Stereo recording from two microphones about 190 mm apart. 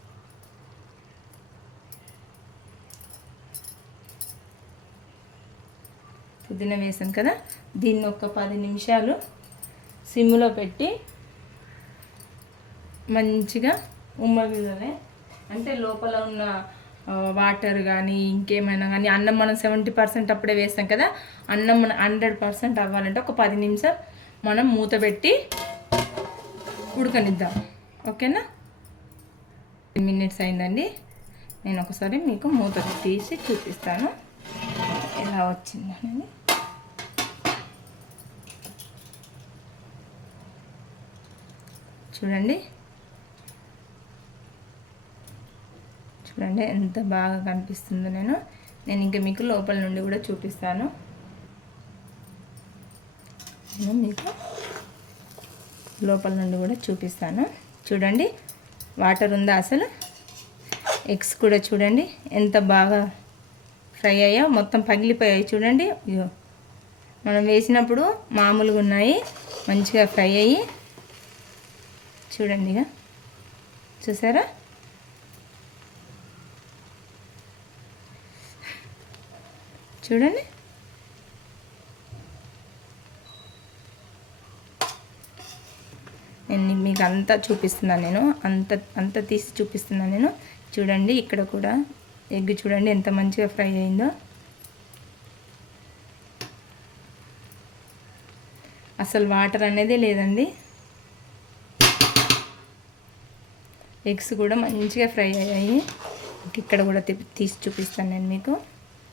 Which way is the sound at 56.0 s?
45° left (ahead or behind).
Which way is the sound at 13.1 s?
55° left (ahead or behind).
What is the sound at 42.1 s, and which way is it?
Speech, 60° left (ahead or behind).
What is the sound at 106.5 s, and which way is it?
Speech, 45° left (ahead or behind).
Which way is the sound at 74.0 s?
45° left (ahead or behind).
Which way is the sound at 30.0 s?
55° left (ahead or behind).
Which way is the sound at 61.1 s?
45° left (ahead or behind).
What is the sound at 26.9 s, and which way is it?
Speech, 60° left (ahead or behind).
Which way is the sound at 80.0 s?
55° left (ahead or behind).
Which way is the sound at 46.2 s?
50° left (ahead or behind).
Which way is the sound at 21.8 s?
50° left (ahead or behind).